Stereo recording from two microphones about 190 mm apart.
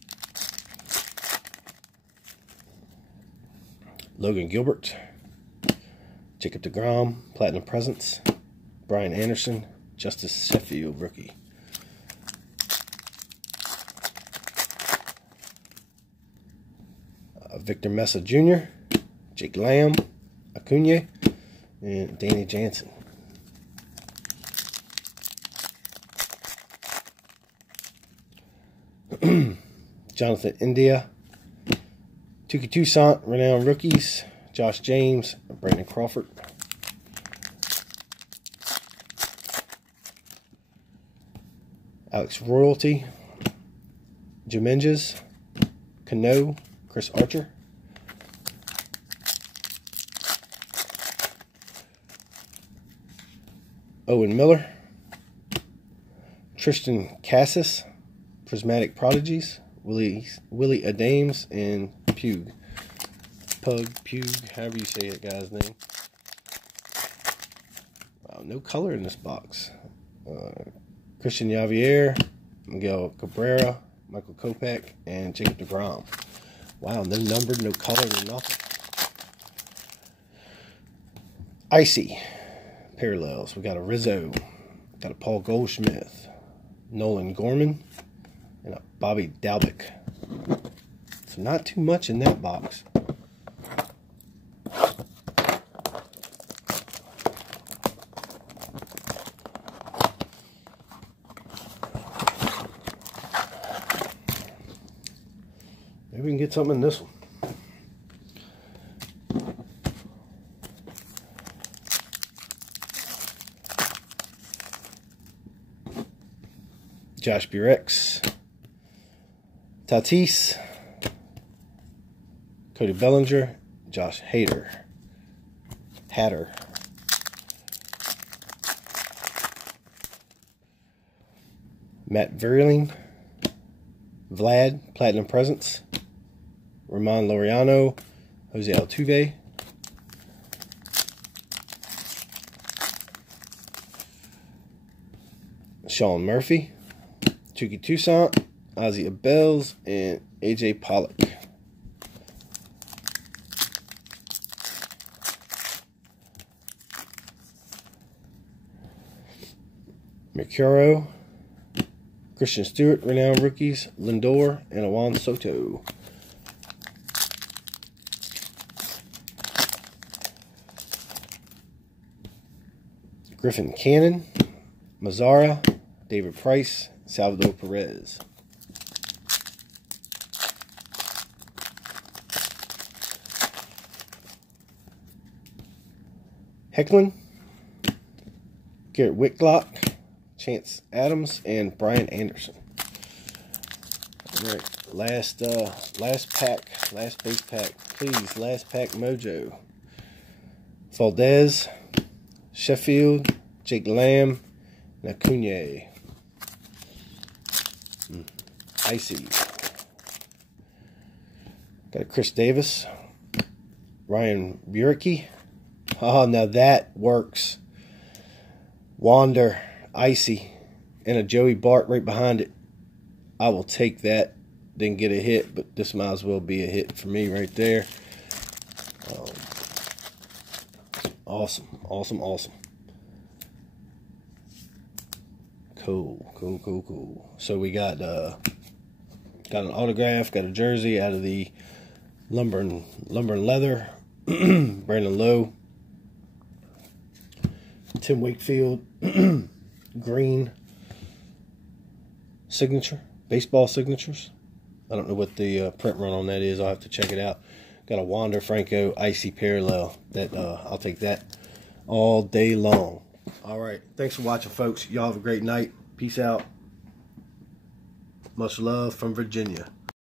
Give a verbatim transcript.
Logan Gilbert, Jacob deGrom, Platinum Presence, Brian Anderson, Justice Sheffield rookie. Uh, Victor Mesa Junior, Jake Lamb, Acuna, and Danny Jansen. Jonathan India, Tuki Toussaint, renowned rookies, Josh James, Brandon Crawford. Alex Royalty, Jumenges, Cano, Chris Archer. Owen Miller, Tristan Cassis, Prismatic Prodigies, Willie Willie Adames, and Pug. Pug, Pug, however you say that guy's name. Wow, no color in this box. Uh, Christian Javier, Miguel Cabrera, Michael Kopech, and Jacob deGrom. Wow, no numbered, no color, no nothing. Icy parallels. We got a Rizzo, got a Paul Goldschmidt, Nolan Gorman, and a Bobby Dalbec. So not too much in that box. Maybe we can get something in this one. Josh Burex, Tatis, Cody Bellinger, Josh Hader, Hatter, Matt Vierling, Vlad, Platinum Presence, Ramon Laureano, Jose Altuve, Sean Murphy, Tuki Toussaint, Ozzie Abels, and A J Pollock. Mercuro, Christian Stewart, renowned rookies, Lindor, and Juan Soto. Griffin Cannon, Mazzara, David Price, Salvador Perez. Hecklin, Garrett Whitlock, Chance Adams, and Brian Anderson. All right, last uh, last pack, last base pack, please, last pack mojo. Valdez, Sheffield, Jake Lamb, and Acuna. Mm. Icy. Got a Chris Davis, Ryan Buricki. Oh, now that works. Wander, Icy, and a Joey Bart right behind it. I will take that. Didn't get a hit, but this might as well be a hit for me right there. Um, awesome, awesome, awesome. Cool, cool, cool, cool. So we got uh, got an autograph, got a jersey out of the Lumber and Lumber and Leather. Brandon Lowe, Tim Wakefield, green signature, baseball signatures. I don't know what the uh, print run on that is. I'll have to check it out. Got a Wander Franco Icy parallel. That uh, I'll take that all day long. All right. Thanks for watching, folks. Y'all have a great night. Peace out. Much love from Virginia.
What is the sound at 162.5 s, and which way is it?
Speech, 5° left (ahead or behind).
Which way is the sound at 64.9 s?
20° left (ahead or behind).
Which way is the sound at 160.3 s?
5° left (ahead or behind).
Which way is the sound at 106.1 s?
5° left (ahead or behind).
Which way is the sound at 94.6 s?
5° left (ahead or behind).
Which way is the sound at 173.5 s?
5° left (ahead or behind).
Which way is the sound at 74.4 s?
5° left (ahead or behind).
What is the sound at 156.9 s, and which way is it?
Crumpling, 10° left (ahead or behind).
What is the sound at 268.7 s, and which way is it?
Speech, 15° left (ahead or behind).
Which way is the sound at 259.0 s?
30° left (ahead or behind).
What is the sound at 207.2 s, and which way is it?
Crumpling, 10° left (ahead or behind).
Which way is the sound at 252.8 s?
30° left (ahead or behind).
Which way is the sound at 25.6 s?
20° left (ahead or behind).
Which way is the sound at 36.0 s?
20° right (ahead or behind).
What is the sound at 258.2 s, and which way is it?
Speech, centre (ahead or behind).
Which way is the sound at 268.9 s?
Centre (ahead or behind).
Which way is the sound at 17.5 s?
5° left (ahead or behind).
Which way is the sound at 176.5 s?
5° left (ahead or behind).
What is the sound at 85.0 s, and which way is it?
Speech, 5° left (ahead or behind).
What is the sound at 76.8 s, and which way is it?
Speech, centre (ahead or behind).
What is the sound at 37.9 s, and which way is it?
Crumpling, 15° left (ahead or behind).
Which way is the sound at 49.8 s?
20° left (ahead or behind).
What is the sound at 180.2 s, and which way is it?
Crumpling, 5° left (ahead or behind).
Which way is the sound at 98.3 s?
5° left (ahead or behind).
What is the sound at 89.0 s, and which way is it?
Speech, 5° left (ahead or behind).